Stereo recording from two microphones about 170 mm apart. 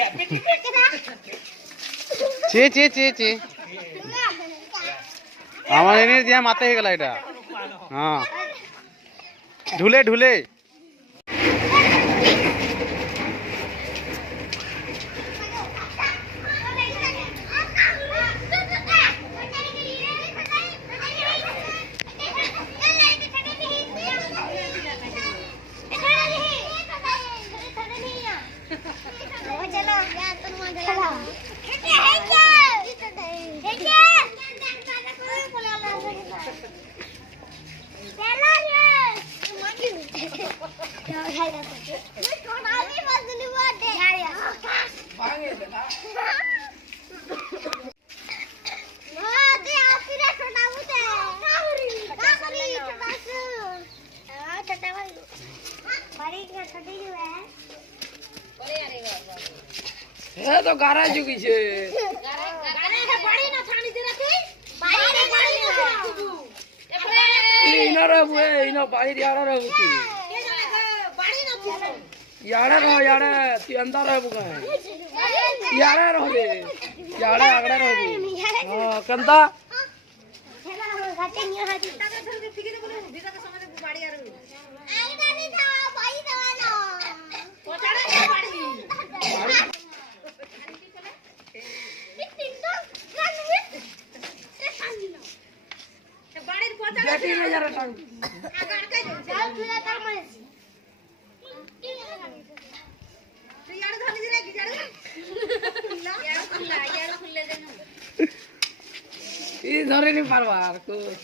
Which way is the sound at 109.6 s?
80° right.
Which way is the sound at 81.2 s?
5° right (ahead or behind).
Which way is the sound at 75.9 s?
70° left (ahead or behind).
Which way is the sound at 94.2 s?
5° right (ahead or behind).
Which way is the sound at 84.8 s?
25° left (ahead or behind).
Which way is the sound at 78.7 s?
50° left (ahead or behind).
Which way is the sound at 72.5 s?
75° left (ahead or behind).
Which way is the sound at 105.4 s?
25° right (ahead or behind).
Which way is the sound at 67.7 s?
65° left (ahead or behind).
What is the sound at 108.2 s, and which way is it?
Finger snapping, 10° left (ahead or behind).